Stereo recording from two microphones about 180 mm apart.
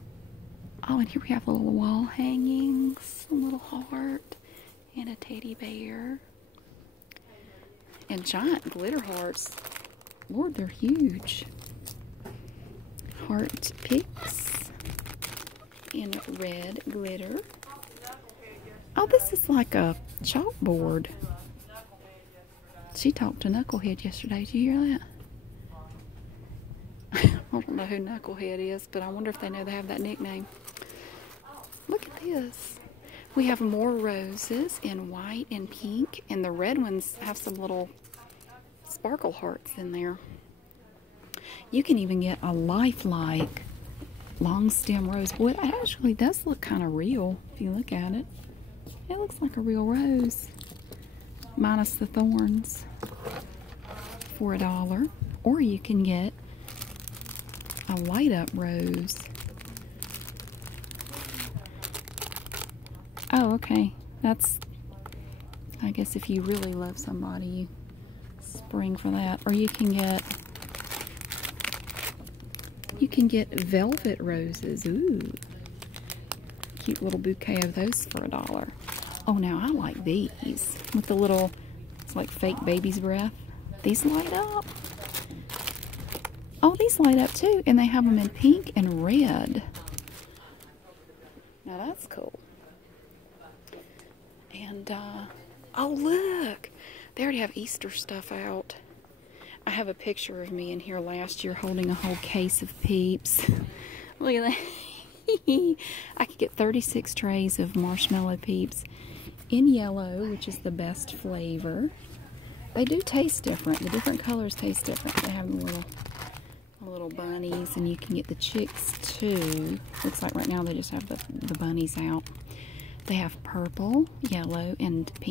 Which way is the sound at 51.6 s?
60° left (ahead or behind).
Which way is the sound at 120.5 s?
30° left (ahead or behind).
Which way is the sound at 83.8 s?
40° left (ahead or behind).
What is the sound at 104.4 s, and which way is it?
A child's voice, 40° left (ahead or behind).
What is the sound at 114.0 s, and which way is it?
Speech, 30° left (ahead or behind).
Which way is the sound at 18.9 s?
50° left (ahead or behind).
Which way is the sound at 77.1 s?
50° left (ahead or behind).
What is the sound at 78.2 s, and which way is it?
Speech, 40° left (ahead or behind).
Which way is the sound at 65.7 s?
40° left (ahead or behind).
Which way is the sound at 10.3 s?
35° left (ahead or behind).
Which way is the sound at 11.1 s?
60° left (ahead or behind).